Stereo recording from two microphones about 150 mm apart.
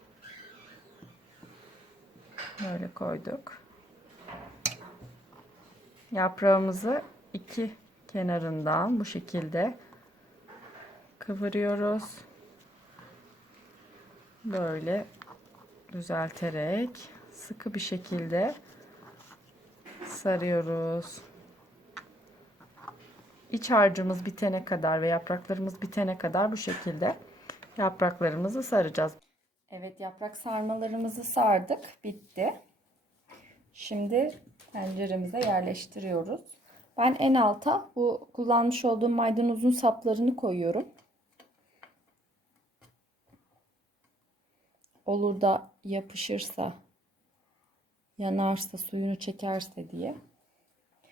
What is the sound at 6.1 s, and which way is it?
Speech, 20° left (ahead or behind).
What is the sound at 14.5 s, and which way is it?
Speech, 15° left (ahead or behind).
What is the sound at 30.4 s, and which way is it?
A woman's voice, 40° right (ahead or behind).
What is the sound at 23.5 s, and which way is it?
A woman's voice, 20° left (ahead or behind).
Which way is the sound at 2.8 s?
20° left (ahead or behind).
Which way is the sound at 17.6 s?
20° left (ahead or behind).